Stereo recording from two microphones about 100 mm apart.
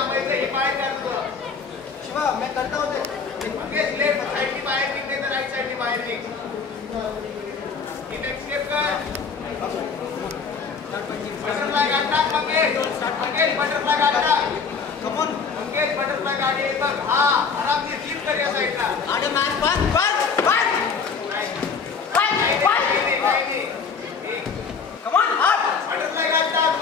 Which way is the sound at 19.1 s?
30° left (ahead or behind).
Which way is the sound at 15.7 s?
25° right (ahead or behind).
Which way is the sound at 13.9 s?
25° right (ahead or behind).